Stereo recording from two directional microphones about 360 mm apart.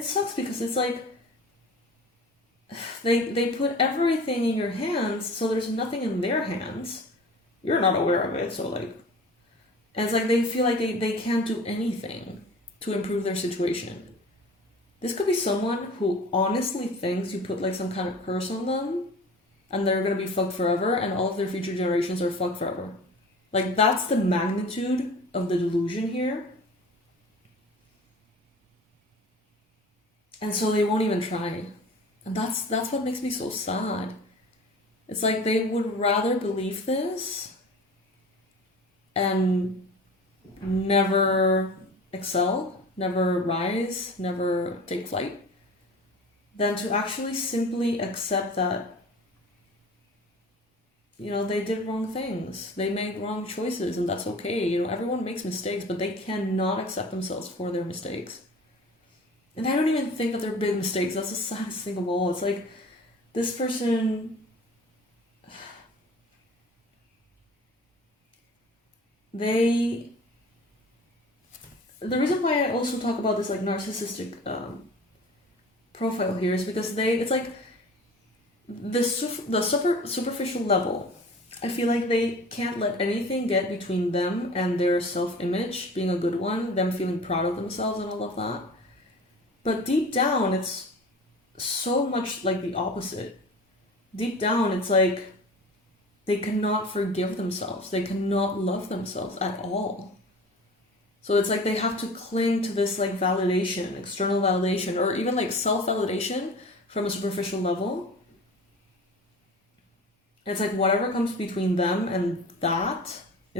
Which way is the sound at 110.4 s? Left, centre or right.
Centre.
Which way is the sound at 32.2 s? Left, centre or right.
Centre.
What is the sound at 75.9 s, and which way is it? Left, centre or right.
Speech, centre.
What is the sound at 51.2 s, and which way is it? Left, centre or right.
Speech, centre.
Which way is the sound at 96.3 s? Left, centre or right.
Centre.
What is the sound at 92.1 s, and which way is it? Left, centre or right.
Speech, centre.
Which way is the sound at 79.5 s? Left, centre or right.
Centre.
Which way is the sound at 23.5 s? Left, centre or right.
Centre.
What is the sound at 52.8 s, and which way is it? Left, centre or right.
Speech, centre.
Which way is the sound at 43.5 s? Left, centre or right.
Centre.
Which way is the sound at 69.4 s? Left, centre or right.
Centre.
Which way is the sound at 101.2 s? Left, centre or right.
Centre.